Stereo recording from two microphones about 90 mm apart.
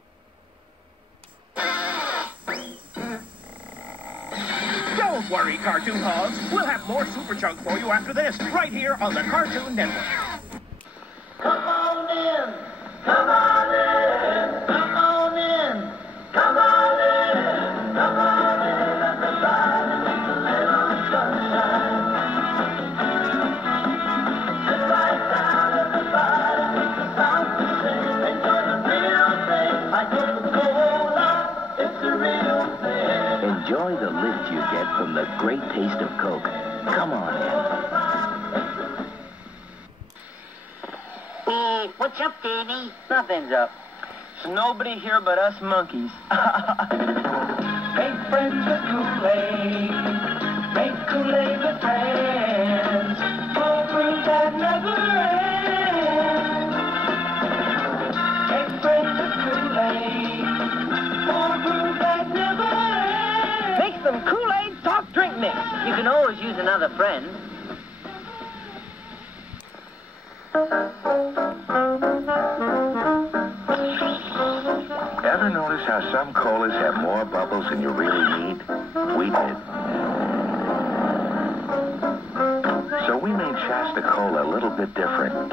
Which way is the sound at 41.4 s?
15° right (ahead or behind).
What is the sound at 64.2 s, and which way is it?
Speech, 15° right (ahead or behind).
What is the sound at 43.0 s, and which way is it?
Speech, 20° left (ahead or behind).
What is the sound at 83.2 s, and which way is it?
Speech, 15° right (ahead or behind).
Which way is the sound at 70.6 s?
10° right (ahead or behind).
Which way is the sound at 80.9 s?
15° right (ahead or behind).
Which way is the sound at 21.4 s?
10° right (ahead or behind).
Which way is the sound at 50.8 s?
15° right (ahead or behind).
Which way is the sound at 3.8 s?
20° right (ahead or behind).